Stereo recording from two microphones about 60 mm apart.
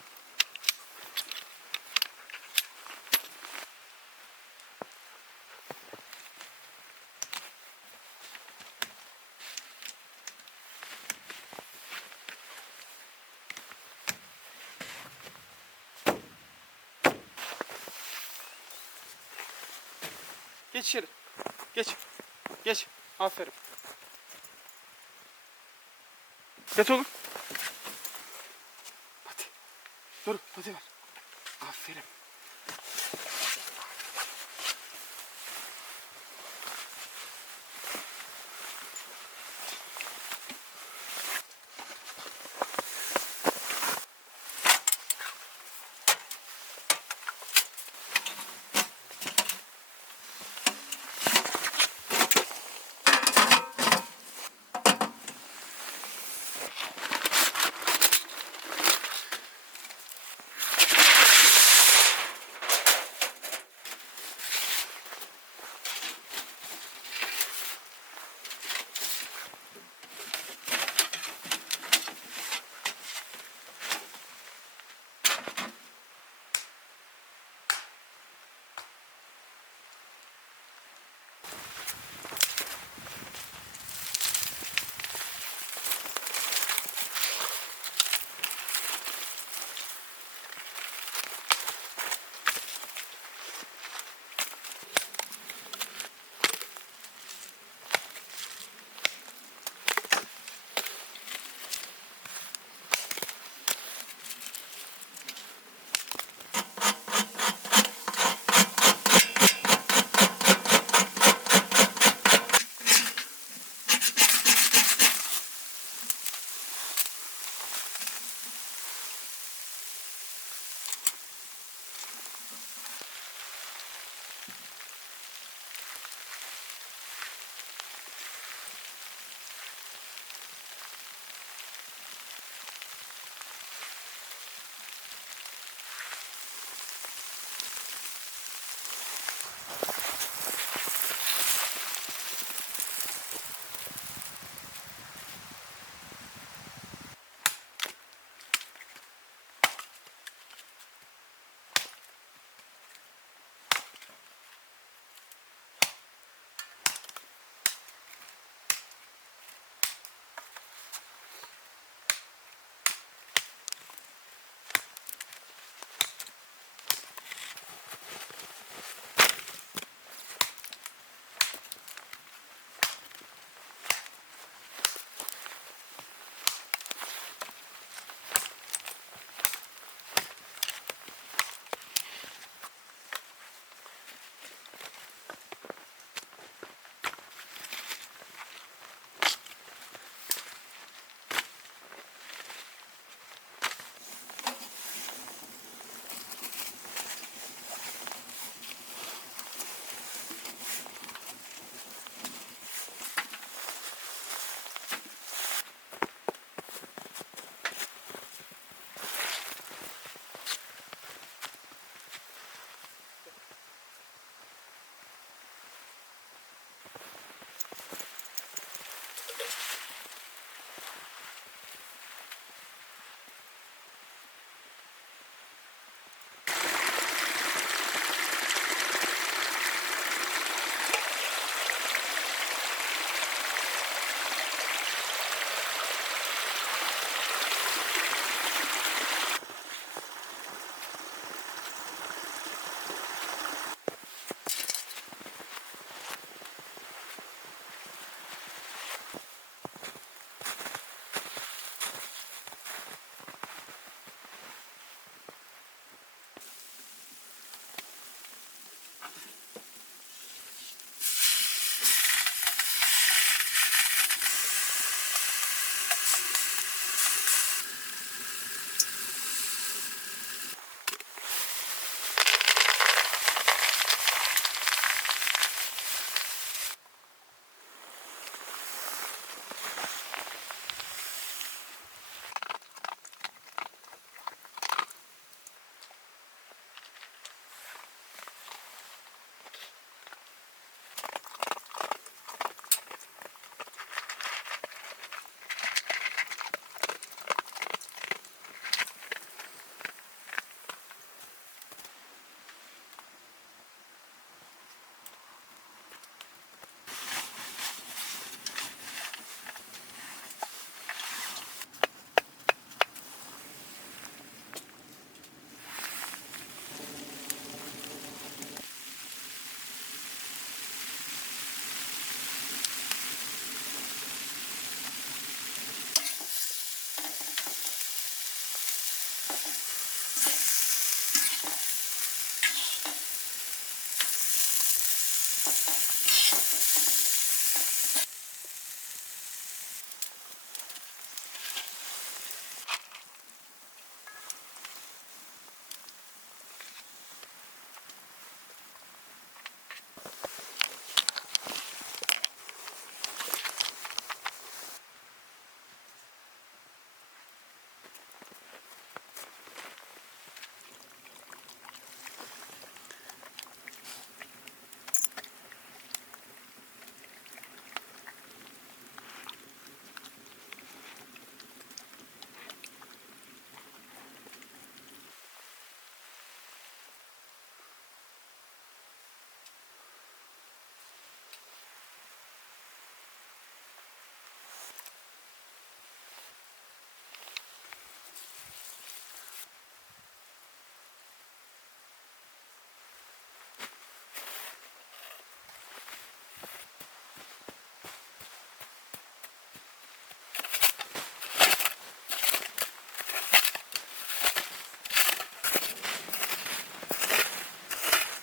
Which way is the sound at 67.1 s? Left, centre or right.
Centre.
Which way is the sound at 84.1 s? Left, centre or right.
Centre.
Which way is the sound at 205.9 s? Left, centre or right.
Left.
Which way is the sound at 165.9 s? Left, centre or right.
Centre.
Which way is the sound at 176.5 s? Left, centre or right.
Centre.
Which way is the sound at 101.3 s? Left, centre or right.
Centre.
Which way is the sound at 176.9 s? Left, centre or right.
Right.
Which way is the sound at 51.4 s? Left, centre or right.
Right.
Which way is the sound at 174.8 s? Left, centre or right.
Centre.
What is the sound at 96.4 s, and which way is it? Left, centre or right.
Chop, centre.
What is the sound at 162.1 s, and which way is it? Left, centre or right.
Finger snapping, right.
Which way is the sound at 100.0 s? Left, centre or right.
Centre.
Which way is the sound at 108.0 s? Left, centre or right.
Centre.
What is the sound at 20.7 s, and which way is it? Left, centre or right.
Speech, right.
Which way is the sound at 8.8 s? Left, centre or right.
Right.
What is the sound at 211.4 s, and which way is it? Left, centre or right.
Walk, centre.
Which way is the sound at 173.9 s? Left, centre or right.
Centre.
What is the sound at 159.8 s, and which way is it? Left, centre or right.
Chop, right.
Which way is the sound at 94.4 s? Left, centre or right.
Right.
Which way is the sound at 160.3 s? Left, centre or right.
Right.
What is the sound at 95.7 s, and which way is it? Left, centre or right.
Bee, right.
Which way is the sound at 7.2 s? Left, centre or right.
Right.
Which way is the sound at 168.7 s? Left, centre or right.
Centre.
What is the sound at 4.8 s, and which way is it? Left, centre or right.
Rain on surface, centre.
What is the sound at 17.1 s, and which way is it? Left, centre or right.
Walk, centre.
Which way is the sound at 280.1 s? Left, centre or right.
Centre.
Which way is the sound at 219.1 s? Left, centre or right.
Centre.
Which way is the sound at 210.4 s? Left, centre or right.
Centre.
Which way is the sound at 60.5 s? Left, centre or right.
Right.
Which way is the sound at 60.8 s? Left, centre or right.
Centre.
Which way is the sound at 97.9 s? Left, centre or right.
Right.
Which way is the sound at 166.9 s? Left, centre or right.
Centre.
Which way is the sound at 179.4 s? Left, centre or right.
Right.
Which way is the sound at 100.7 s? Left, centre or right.
Centre.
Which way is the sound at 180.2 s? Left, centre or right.
Centre.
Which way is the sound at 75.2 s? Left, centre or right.
Centre.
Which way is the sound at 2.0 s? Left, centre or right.
Centre.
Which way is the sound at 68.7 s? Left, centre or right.
Centre.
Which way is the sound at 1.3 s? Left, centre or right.
Centre.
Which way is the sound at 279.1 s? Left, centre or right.
Right.